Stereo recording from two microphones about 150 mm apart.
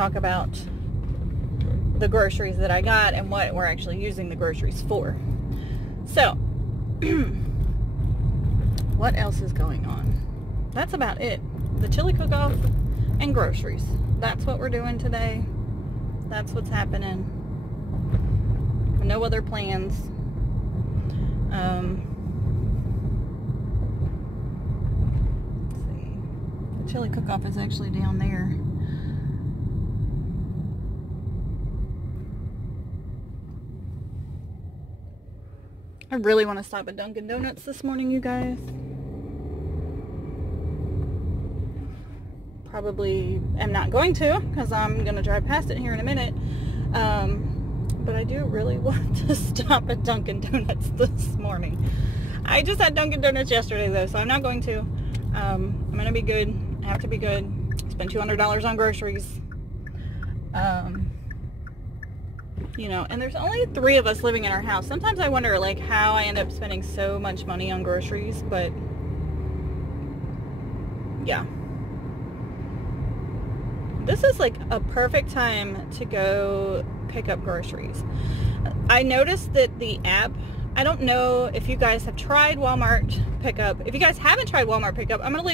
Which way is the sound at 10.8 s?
35° right (ahead or behind).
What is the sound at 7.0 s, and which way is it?
Speech, 35° right (ahead or behind).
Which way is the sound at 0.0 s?
40° right (ahead or behind).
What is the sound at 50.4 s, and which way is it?
Speech, 60° right (ahead or behind).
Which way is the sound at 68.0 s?
50° right (ahead or behind).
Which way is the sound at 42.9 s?
30° right (ahead or behind).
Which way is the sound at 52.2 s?
45° right (ahead or behind).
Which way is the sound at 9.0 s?
20° right (ahead or behind).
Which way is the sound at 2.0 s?
40° right (ahead or behind).